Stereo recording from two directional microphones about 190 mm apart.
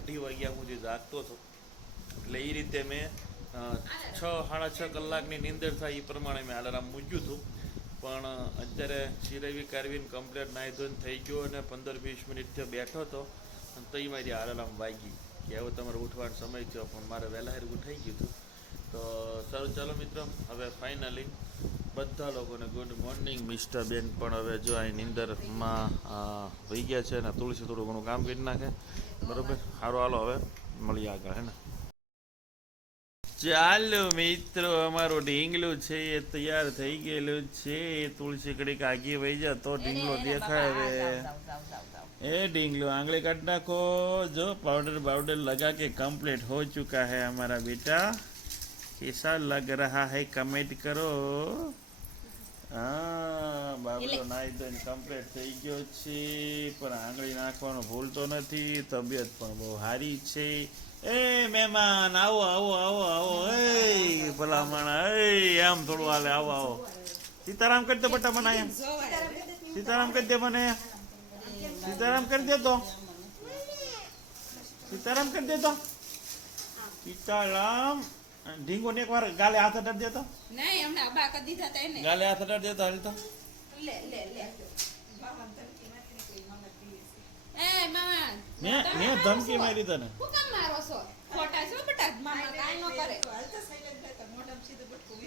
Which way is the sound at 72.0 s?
20° right (ahead or behind).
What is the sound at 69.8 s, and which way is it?
Speech, 15° right (ahead or behind).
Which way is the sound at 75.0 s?
20° right (ahead or behind).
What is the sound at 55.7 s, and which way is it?
Speech, 20° right (ahead or behind).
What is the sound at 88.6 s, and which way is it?
Speech, 30° right (ahead or behind).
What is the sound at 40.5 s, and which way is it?
Mantra, 20° right (ahead or behind).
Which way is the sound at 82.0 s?
30° right (ahead or behind).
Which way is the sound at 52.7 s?
15° right (ahead or behind).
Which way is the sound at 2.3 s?
5° left (ahead or behind).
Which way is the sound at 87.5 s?
55° right (ahead or behind).